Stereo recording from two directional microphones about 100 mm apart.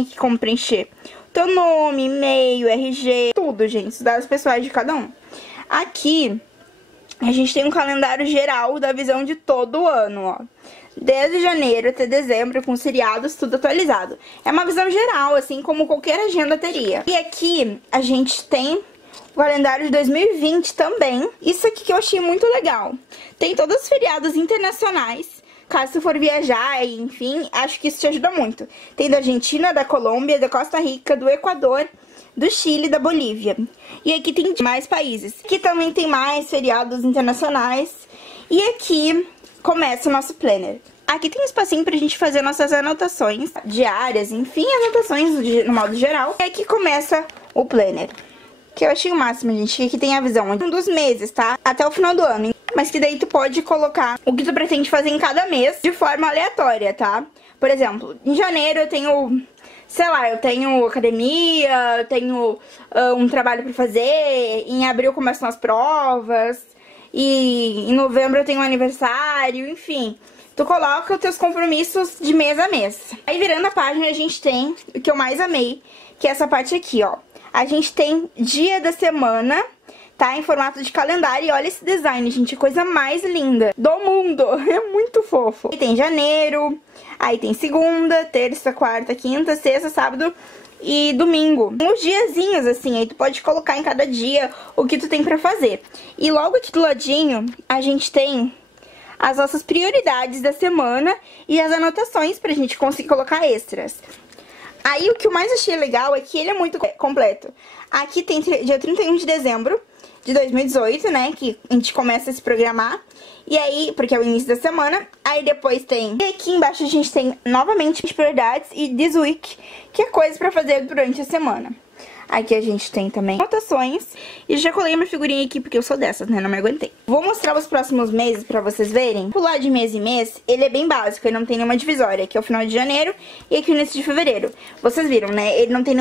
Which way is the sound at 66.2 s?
15° left (ahead or behind).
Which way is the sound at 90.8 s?
15° left (ahead or behind).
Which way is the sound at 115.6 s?
55° left (ahead or behind).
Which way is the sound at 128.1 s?
25° left (ahead or behind).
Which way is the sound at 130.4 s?
35° left (ahead or behind).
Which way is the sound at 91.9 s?
20° left (ahead or behind).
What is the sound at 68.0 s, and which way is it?
A woman's voice, 20° left (ahead or behind).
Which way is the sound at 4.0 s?
25° left (ahead or behind).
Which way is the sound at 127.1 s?
45° left (ahead or behind).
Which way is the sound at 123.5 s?
10° left (ahead or behind).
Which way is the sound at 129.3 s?
50° left (ahead or behind).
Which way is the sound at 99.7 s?
15° left (ahead or behind).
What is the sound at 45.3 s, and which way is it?
Speech, 15° left (ahead or behind).